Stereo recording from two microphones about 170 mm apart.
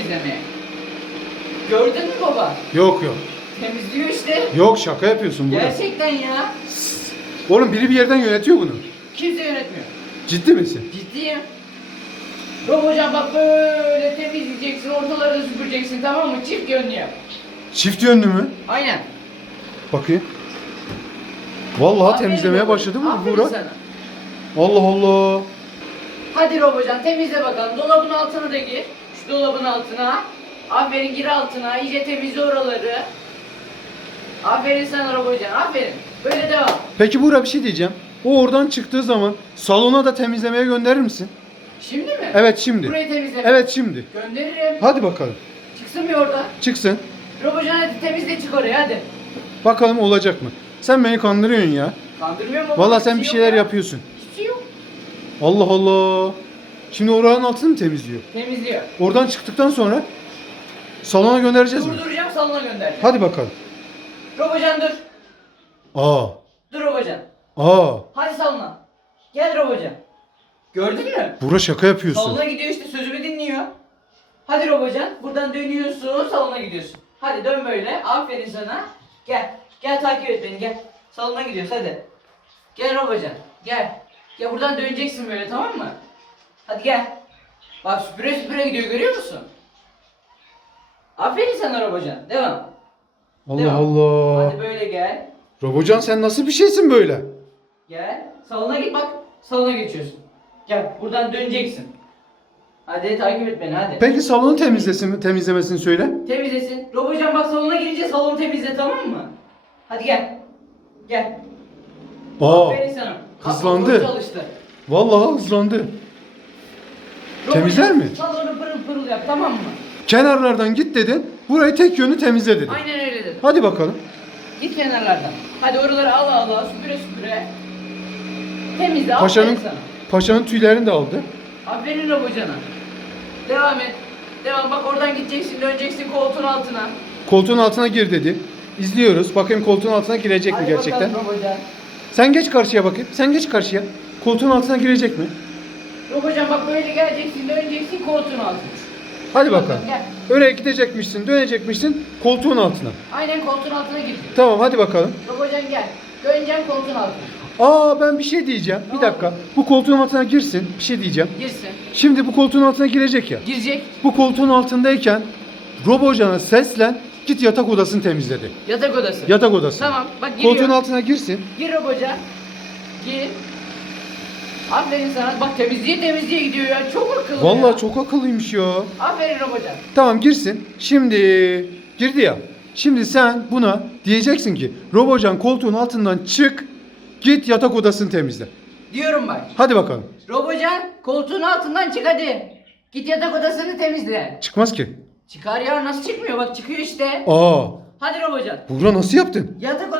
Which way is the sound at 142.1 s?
5° left (ahead or behind).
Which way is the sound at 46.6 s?
5° left (ahead or behind).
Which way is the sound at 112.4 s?
5° left (ahead or behind).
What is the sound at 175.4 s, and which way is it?
Speech, 5° left (ahead or behind).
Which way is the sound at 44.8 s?
Centre (ahead or behind).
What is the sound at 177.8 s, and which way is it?
A woman's voice, 5° left (ahead or behind).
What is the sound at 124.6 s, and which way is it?
A woman's voice, 60° left (ahead or behind).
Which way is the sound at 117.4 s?
10° left (ahead or behind).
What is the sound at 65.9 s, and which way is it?
A man's voice, 5° left (ahead or behind).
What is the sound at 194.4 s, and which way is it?
Speech, 5° left (ahead or behind).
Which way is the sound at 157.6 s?
10° left (ahead or behind).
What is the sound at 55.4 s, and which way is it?
A man's voice, 5° left (ahead or behind).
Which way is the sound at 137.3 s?
5° left (ahead or behind).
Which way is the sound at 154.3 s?
5° left (ahead or behind).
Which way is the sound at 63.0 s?
Centre (ahead or behind).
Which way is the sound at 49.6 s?
5° left (ahead or behind).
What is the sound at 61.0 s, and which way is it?
A man's voice, 5° left (ahead or behind).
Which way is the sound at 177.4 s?
Centre (ahead or behind).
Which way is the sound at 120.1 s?
5° left (ahead or behind).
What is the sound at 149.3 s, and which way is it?
A man's voice, 5° left (ahead or behind).